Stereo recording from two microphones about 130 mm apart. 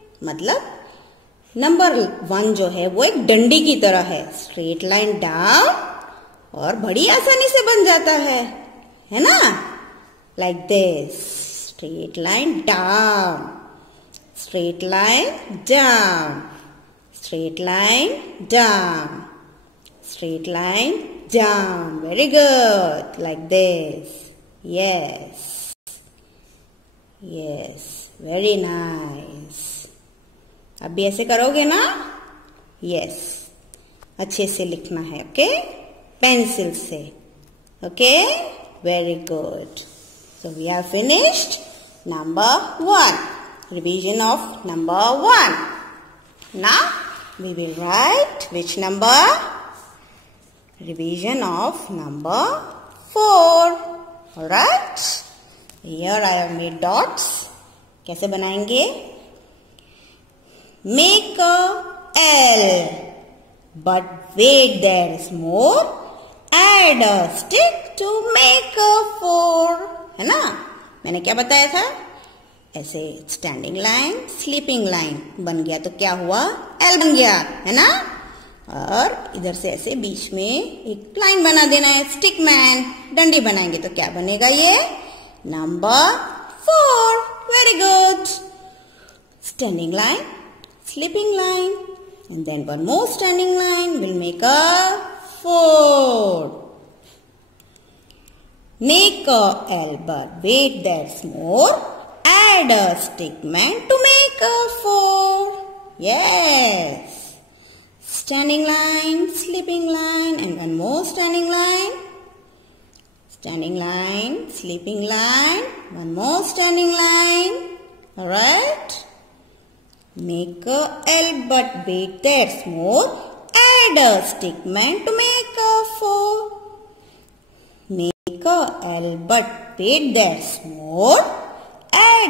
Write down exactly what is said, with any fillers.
मतलब number one जो है वो एक डंडी की तरह है, स्ट्रेट लाइन डाउन और बड़ी आसानी से बन जाता है, है ना, like this, straight line down, straight line down, straight line down, straight line down, very good, like this, yes yes, very nice. अब भी ऐसे करोगे ना, यस, अच्छे से लिखना है, ओके, पेंसिल से, okay, very good. So we are finished number one, revision of number one. Now we will write which number? Revision of number four. All right. Here I have made dots. कैसे बनाएंगे? Make a L, but wait, there is more. Add a stick to make a four. है ना? मैंने क्या बताया था? ऐसे standing line, sleeping line बन गया तो क्या हुआ? L बन गया, है ना? और इधर से ऐसे बीच में एक लाइन बना देना है, स्टिक मैन, डंडी बनाएंगे तो क्या बनेगा ये? Number four. Very good. Standing line, sleeping line, and then one more standing line will make a four. Make a L, but wait, there's more. Add a stick man to make a four. Yes. Standing line, sleeping line, and one more standing line. Standing line, sleeping line, one more standing line. Alright. Make a L, but wait, there's more. Add a stick man to make a four. Make a L, but wait, there's more. Add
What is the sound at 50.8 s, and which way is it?
Speech, 20° left (ahead or behind).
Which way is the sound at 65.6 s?
55° left (ahead or behind).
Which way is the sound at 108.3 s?
45° left (ahead or behind).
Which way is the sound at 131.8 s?
40° left (ahead or behind).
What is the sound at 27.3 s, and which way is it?
Speech, 45° left (ahead or behind).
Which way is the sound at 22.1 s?
50° left (ahead or behind).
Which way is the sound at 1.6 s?
45° left (ahead or behind).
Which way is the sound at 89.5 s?
45° left (ahead or behind).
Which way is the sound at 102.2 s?
45° left (ahead or behind).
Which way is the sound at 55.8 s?
40° left (ahead or behind).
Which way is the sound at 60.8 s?
45° left (ahead or behind).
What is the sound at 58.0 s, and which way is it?
A woman's voice, 45° left (ahead or behind).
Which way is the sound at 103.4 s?
50° left (ahead or behind).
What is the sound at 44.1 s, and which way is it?
A woman's voice, 40° left (ahead or behind).